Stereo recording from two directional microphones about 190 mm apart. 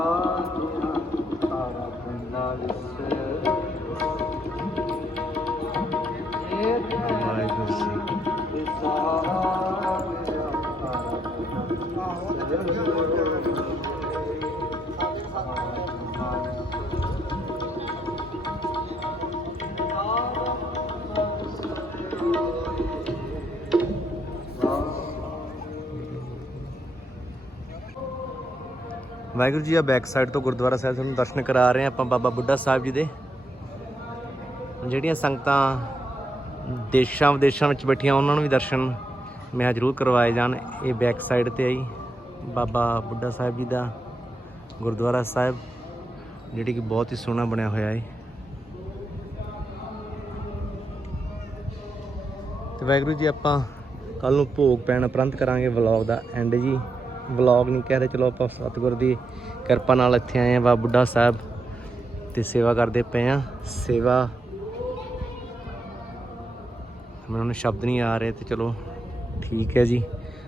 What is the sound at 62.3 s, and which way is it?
A man's voice, 10° left (ahead or behind).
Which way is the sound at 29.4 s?
15° left (ahead or behind).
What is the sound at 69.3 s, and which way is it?
A man's voice, 15° left (ahead or behind).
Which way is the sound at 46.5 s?
Centre (ahead or behind).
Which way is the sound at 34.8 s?
10° left (ahead or behind).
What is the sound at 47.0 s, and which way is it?
A man's voice, centre (ahead or behind).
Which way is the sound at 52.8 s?
25° left (ahead or behind).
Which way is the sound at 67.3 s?
5° left (ahead or behind).